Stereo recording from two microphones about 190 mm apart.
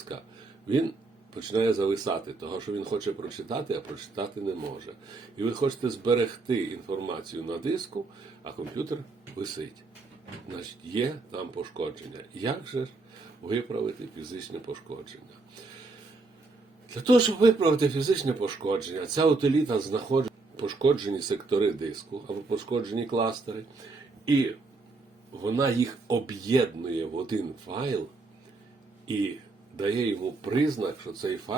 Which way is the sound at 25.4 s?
20° right (ahead or behind).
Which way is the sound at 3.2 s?
20° right (ahead or behind).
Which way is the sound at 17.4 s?
20° right (ahead or behind).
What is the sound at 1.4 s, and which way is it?
Speech, 20° right (ahead or behind).